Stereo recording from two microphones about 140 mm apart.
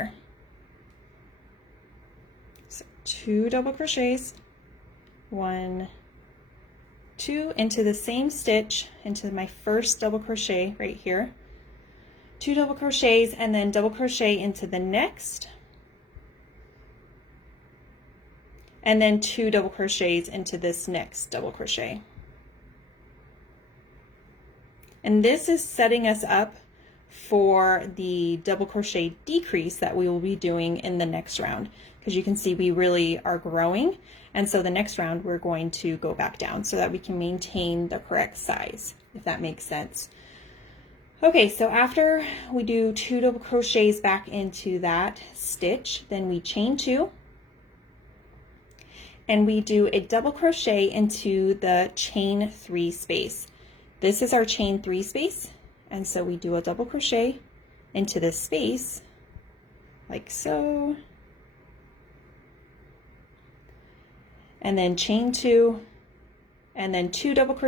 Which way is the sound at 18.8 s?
55° left (ahead or behind).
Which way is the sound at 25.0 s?
50° left (ahead or behind).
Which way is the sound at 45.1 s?
50° left (ahead or behind).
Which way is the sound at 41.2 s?
50° left (ahead or behind).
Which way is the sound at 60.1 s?
55° left (ahead or behind).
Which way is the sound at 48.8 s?
50° left (ahead or behind).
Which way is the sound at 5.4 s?
55° left (ahead or behind).